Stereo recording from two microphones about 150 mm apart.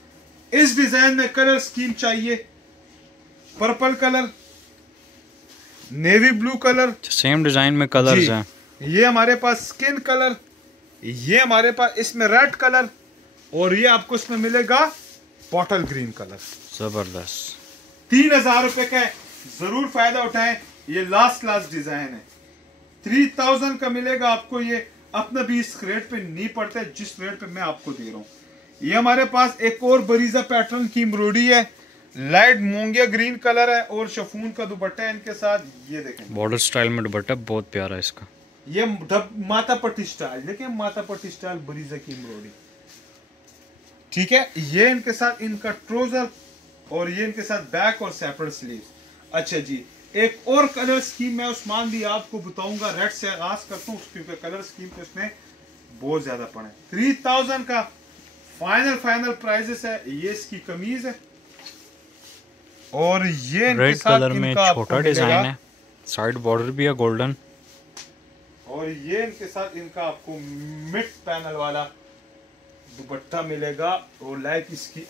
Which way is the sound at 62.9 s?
20° right (ahead or behind).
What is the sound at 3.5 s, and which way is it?
Speech, 20° right (ahead or behind).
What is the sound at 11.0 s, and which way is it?
A man's voice, 65° right (ahead or behind).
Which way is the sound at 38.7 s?
45° right (ahead or behind).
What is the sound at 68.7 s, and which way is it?
Speech, 5° right (ahead or behind).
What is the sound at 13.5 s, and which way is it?
A man's voice, 60° right (ahead or behind).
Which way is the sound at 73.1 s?
30° right (ahead or behind).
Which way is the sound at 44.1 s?
45° right (ahead or behind).